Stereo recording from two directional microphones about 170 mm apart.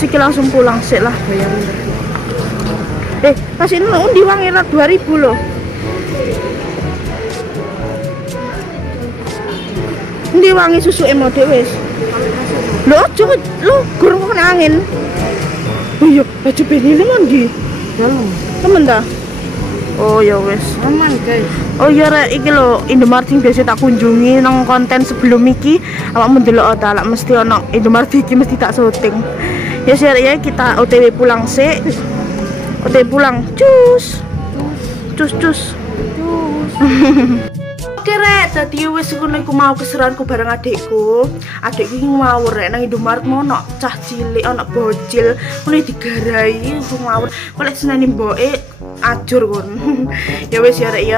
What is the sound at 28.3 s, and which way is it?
Speech, 15° left (ahead or behind).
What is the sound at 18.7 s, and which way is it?
Speech, 25° right (ahead or behind).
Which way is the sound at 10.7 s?
35° right (ahead or behind).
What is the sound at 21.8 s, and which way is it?
Speech, centre (ahead or behind).